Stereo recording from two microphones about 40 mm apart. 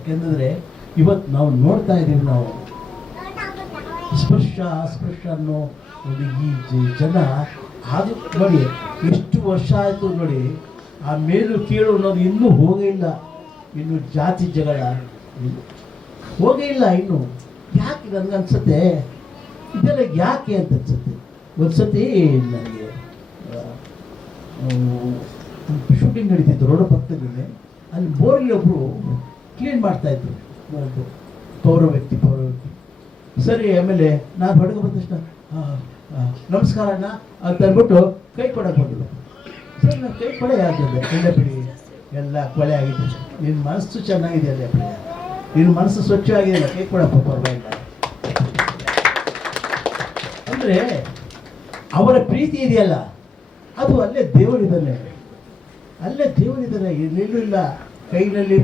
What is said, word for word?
ಯಾಕೆಂದರೆ ಇವತ್ತು ನಾವು ನೋಡ್ತಾ ಇದ್ದೀವಿ, ನಾವು ಸ್ಪರ್ಶ ಅಸ್ಪೃಶ್ಯ ಅನ್ನೋ ಒಂದು ಈ ಜನ ಅದು ನೋಡಿ ಎಷ್ಟು ವರ್ಷ ಆಯಿತು ನೋಡಿ, ಆ ಮೇಲು ಕೀಳು ಅನ್ನೋದು ಇನ್ನೂ ಹೋಗೇ ಇಲ್ಲ. ಇನ್ನು ಜಾತಿ ಜಗಳ ಹೋಗೇ ಇಲ್ಲ ಇನ್ನು. ಯಾಕೆ ನನಗೆ ಅನ್ಸುತ್ತೆ ಇದೆಲ್ಲ ಯಾಕೆ ಅಂತ ಅನ್ಸುತ್ತೆ. ಒಂದ್ಸತಿ ನನಗೆ ಶೂಟಿಂಗ್ ನಡೀತಿತ್ತು ರೋಡ್ ಪಕ್ಕದಲ್ಲಿ, ಅಲ್ಲಿ ಬೋರ್ಲಿ ಒಬ್ಬರು ಕ್ಲೀನ್ ಮಾಡ್ತಾಯಿದ್ರು, ಒಬ್ಬರು ಪೌರ ವ್ಯಕ್ತಿ ಪೌರ ವ್ಯಕ್ತಿ ಸರಿ. ಆಮೇಲೆ ನಾನು ಹೊರಗೆ ಬಂದ ತಕ್ಷಣ ನಮಸ್ಕಾರ ಅಣ್ಣ ಅಂತ ಅಂದ್ಬಿಟ್ಟು ಕೈ ಕೊಡಕ್ಕೆ ಬಂದರು. ಸರಿ ನಾನು ಕೈ ಕೊಡೆ ಆಗ್ತದೆ, ಎಲ್ಲ ಬಿಡಿ ಎಲ್ಲ ಕೊಳೆ ಆಗಿದೆ, ನಿನ್ನ ಮನಸ್ಸು ಚೆನ್ನಾಗಿದೆ ಅಲ್ಲ ಬಿಡಿ, ನಿನ್ನ ಮನಸ್ಸು ಸ್ವಚ್ಛವಾಗಿದೆಯಲ್ಲ, ಕೈ ಕೊಡಪ್ಪ ಪರವಾಗಿಲ್ಲ. ಅಂದರೆ ಅವರ ಪ್ರೀತಿ ಇದೆಯಲ್ಲ ಅದು ಅಲ್ಲೇ ದೇವರಿದ್ದಾನೆ, ಅಲ್ಲೇ ದೇವರಿದ್ದಾನೆ, ಇಲ್ಲೆಲ್ಲೂ ಇಲ್ಲ. ಕೈನಲ್ಲಿ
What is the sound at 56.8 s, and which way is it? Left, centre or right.
A man's voice, centre.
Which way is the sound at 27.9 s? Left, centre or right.
Centre.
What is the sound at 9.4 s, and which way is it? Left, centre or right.
Speech, left.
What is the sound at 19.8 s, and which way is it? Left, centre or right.
Speech, centre.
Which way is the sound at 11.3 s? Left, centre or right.
Centre.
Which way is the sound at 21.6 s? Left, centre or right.
Centre.